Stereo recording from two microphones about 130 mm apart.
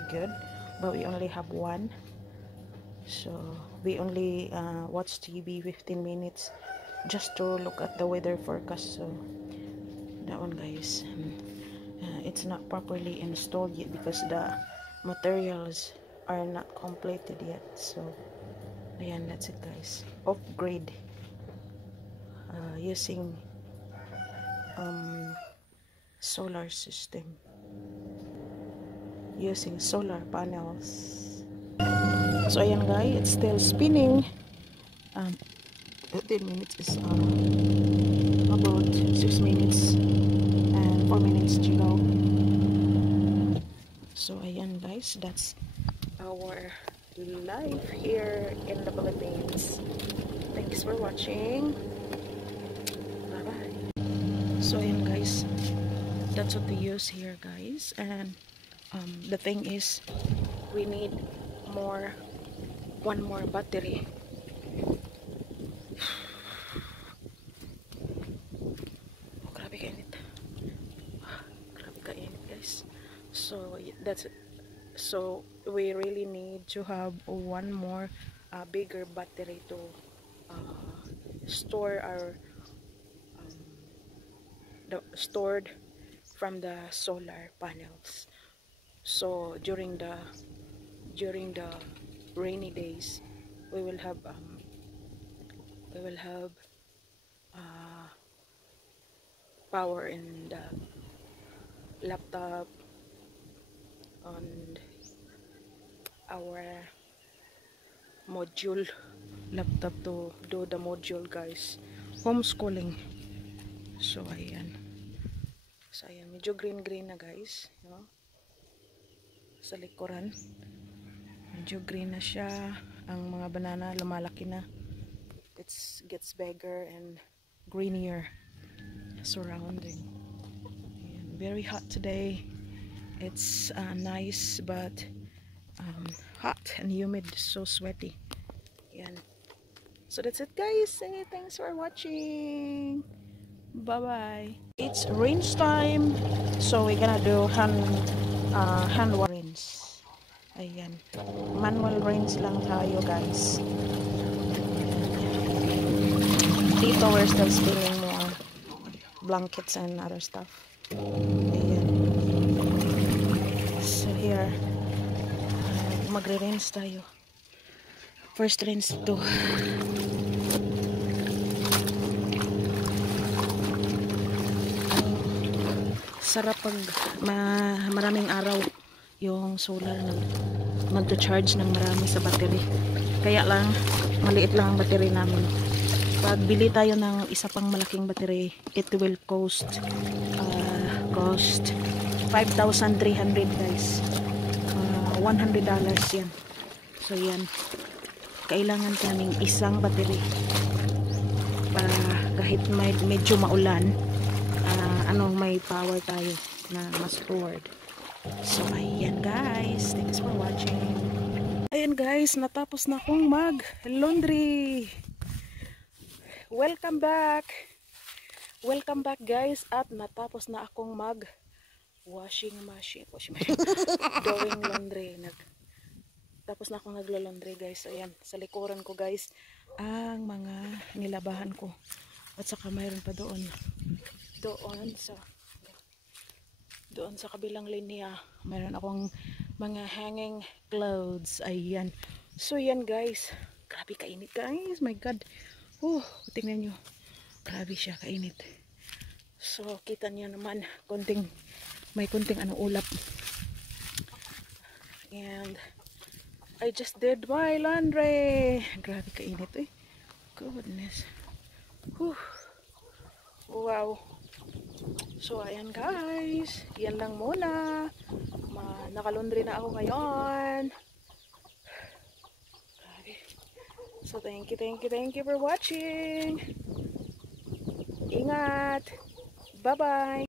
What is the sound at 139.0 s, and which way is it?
Stir, 20° left (ahead or behind).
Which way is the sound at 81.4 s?
5° right (ahead or behind).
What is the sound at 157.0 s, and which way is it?
Speech, centre (ahead or behind).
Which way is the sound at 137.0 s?
5° left (ahead or behind).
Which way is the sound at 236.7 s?
5° left (ahead or behind).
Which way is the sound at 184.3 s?
25° right (ahead or behind).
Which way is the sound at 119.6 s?
10° right (ahead or behind).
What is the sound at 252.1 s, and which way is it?
Snake, 5° left (ahead or behind).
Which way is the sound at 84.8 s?
Centre (ahead or behind).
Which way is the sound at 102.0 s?
5° left (ahead or behind).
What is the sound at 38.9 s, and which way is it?
Hum, 10° right (ahead or behind).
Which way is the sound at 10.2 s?
Centre (ahead or behind).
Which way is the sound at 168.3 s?
5° right (ahead or behind).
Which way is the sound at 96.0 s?
Centre (ahead or behind).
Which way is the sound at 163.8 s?
55° right (ahead or behind).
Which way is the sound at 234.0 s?
25° left (ahead or behind).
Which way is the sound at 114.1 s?
5° left (ahead or behind).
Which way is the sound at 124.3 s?
15° right (ahead or behind).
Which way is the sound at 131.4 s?
5° left (ahead or behind).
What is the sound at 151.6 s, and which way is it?
A woman's voice, 5° left (ahead or behind).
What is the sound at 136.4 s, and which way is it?
Speech, 15° right (ahead or behind).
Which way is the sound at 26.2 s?
Centre (ahead or behind).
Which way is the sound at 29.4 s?
5° right (ahead or behind).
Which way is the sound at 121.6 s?
10° right (ahead or behind).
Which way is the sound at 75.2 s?
5° left (ahead or behind).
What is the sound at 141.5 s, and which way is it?
A woman's voice, 10° left (ahead or behind).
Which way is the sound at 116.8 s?
Centre (ahead or behind).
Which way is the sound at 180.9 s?
5° right (ahead or behind).